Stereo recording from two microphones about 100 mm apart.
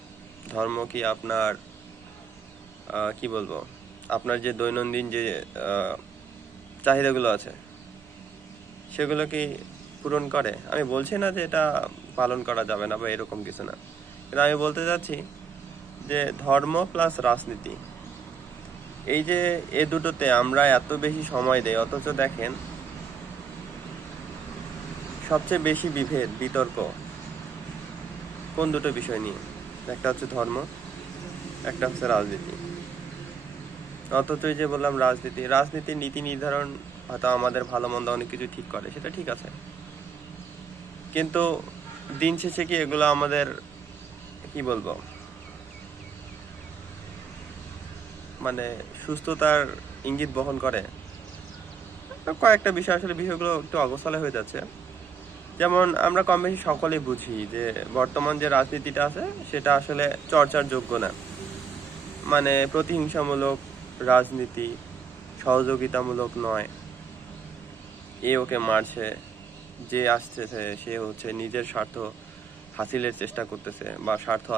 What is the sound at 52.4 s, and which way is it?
A man's voice, 20° left (ahead or behind).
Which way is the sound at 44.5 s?
20° left (ahead or behind).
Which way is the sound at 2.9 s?
10° left (ahead or behind).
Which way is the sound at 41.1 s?
15° left (ahead or behind).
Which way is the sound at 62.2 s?
20° left (ahead or behind).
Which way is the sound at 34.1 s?
15° left (ahead or behind).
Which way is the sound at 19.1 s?
20° left (ahead or behind).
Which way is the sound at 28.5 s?
15° left (ahead or behind).